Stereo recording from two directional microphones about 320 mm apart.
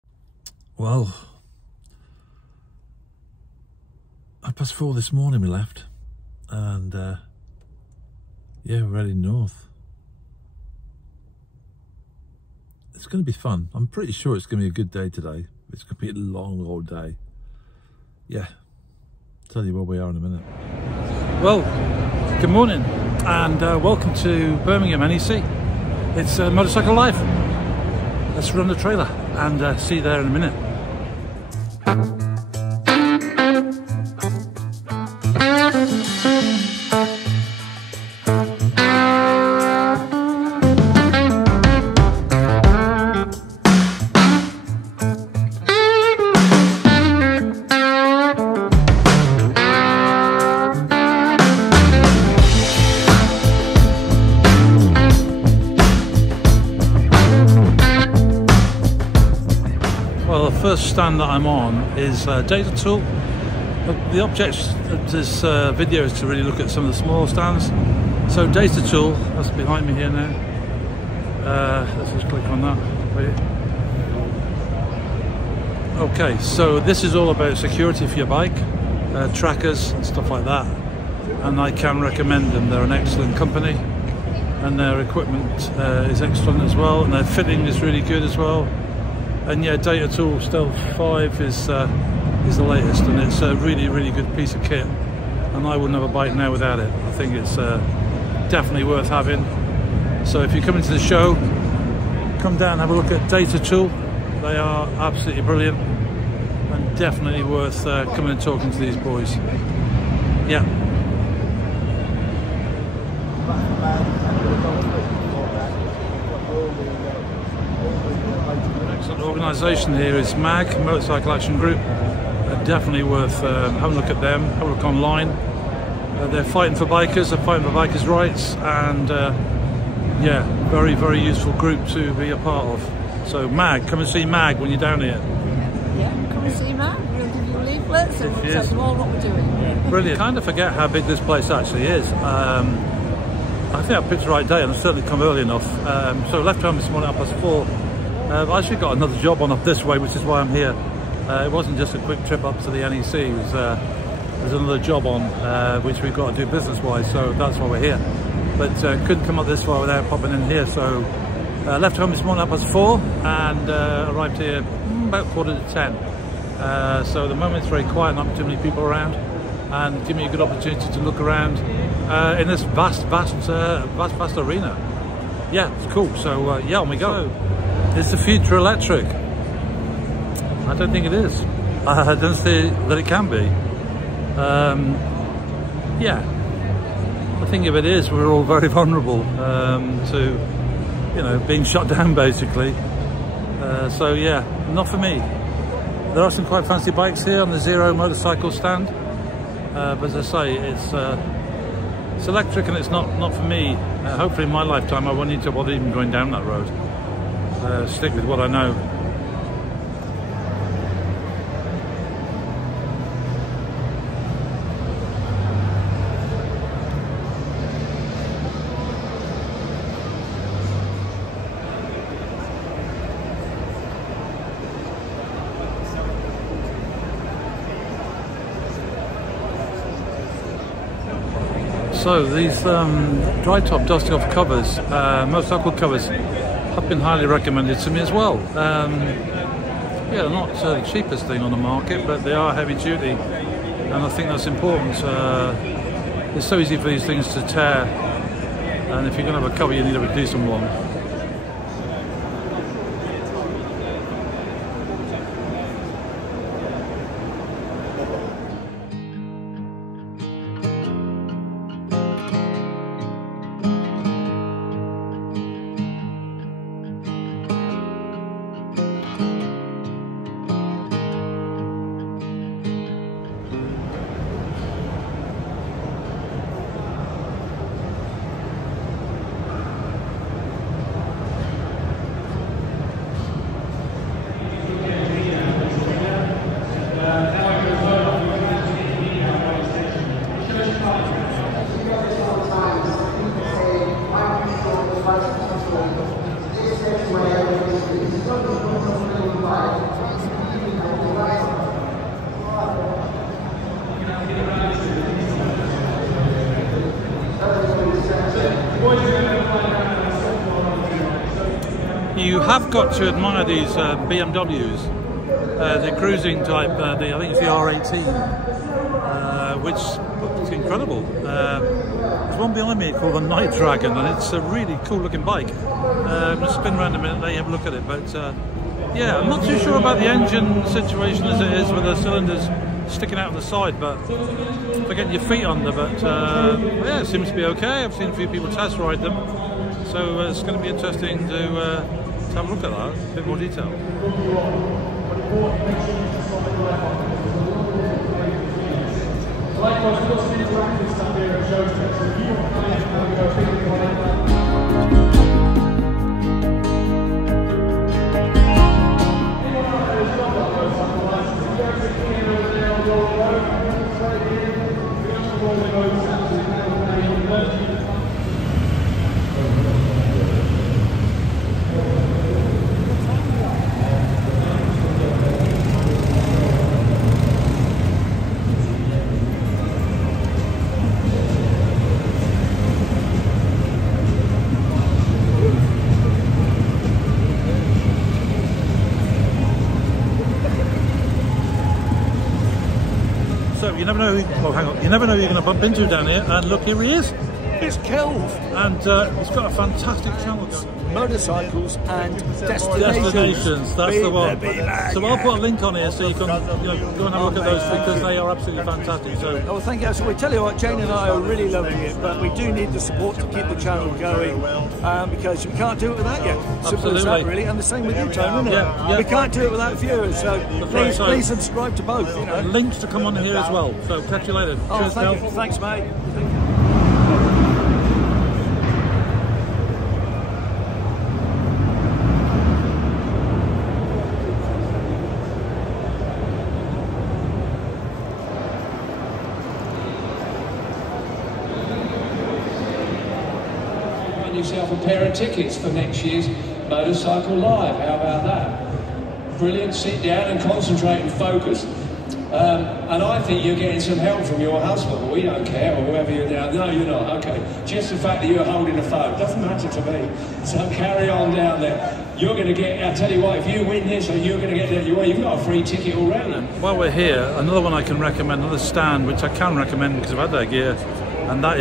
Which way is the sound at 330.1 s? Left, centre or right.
Centre.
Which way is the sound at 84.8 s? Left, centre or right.
Centre.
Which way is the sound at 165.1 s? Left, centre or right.
Centre.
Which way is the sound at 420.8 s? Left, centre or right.
Centre.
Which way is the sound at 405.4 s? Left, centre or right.
Centre.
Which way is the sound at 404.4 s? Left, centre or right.
Centre.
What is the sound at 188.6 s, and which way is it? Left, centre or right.
Speech, centre.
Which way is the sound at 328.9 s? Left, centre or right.
Centre.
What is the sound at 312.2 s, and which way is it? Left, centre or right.
A man's voice, centre.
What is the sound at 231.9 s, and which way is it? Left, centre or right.
Speech, centre.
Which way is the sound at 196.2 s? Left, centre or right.
Centre.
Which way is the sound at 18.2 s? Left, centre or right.
Centre.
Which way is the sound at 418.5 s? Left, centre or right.
Centre.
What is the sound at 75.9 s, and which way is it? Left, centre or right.
Speech, centre.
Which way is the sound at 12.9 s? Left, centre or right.
Centre.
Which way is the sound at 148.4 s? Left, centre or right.
Centre.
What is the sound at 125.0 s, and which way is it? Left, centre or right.
Speech, centre.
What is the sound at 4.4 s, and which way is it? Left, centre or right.
Speech, centre.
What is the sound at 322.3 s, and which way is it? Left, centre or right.
A man's voice, centre.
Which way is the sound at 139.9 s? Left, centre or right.
Centre.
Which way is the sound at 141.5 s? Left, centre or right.
Centre.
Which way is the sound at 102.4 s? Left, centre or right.
Centre.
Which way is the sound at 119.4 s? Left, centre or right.
Centre.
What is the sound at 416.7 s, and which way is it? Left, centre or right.
A man's voice, centre.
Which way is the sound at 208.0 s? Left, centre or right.
Centre.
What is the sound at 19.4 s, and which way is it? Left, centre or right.
Speech, centre.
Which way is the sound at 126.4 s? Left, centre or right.
Centre.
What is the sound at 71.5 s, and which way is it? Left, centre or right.
Speech, centre.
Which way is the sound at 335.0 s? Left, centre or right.
Centre.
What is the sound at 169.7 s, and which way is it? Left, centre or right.
Speech, centre.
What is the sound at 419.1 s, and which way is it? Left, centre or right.
A man's voice, centre.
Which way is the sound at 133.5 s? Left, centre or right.
Centre.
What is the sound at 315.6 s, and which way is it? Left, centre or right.
A man's voice, centre.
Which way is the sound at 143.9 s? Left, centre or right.
Centre.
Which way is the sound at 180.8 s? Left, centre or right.
Centre.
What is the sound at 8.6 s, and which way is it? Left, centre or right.
Speech, centre.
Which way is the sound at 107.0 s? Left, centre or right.
Centre.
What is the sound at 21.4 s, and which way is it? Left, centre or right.
Speech, centre.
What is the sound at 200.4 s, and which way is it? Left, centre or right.
Speech, centre.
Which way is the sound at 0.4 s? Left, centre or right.
Centre.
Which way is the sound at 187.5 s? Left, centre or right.
Centre.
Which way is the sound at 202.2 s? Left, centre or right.
Centre.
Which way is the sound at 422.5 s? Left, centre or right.
Centre.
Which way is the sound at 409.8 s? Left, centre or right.
Centre.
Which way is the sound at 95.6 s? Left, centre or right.
Centre.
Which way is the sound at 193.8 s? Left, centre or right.
Centre.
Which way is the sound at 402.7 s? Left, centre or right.
Centre.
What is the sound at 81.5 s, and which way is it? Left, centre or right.
Speech, centre.